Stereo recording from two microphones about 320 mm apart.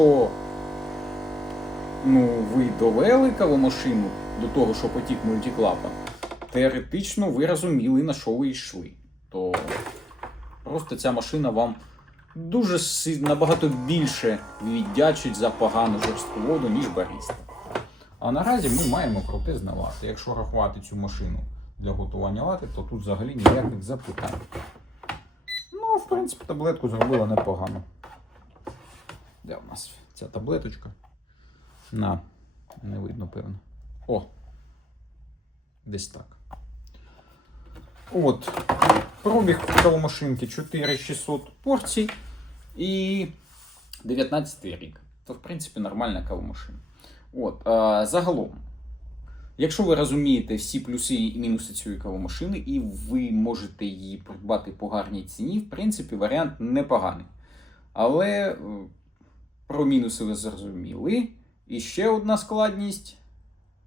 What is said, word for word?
То, ну, ви довели кавомашину до того, що потік мультиклапан, теоретично ви розуміли, на що ви йшли. То просто ця машина вам дуже набагато більше віддячить за погану жорстку воду, ніж баріста. А наразі ми маємо крутезне лате. Якщо рахувати цю машину для готування лате, то тут взагалі ніяких запитань. Ну, в принципі, таблетку зробила непогано. Де у нас ця таблеточка? На, не видно, певно. О! Десь так. От. Пробіг кавомашинки чотири тисячі шістсот порцій і дев'ятнадцятий рік. То, в принципі, нормальна кавомашина. От, а, загалом, якщо ви розумієте всі плюси і мінуси цієї кавомашини, і ви можете її придбати по гарній ціні, в принципі, варіант непоганий. Але про мінуси ви зрозуміли. І ще одна складність.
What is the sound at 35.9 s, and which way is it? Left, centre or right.
Speech, centre.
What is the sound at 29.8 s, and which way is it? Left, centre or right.
Speech, centre.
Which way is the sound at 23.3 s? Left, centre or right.
Centre.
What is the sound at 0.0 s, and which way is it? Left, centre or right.
Speech, centre.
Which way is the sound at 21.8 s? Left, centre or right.
Centre.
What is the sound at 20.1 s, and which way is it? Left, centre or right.
Speech, centre.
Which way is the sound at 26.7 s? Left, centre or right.
Centre.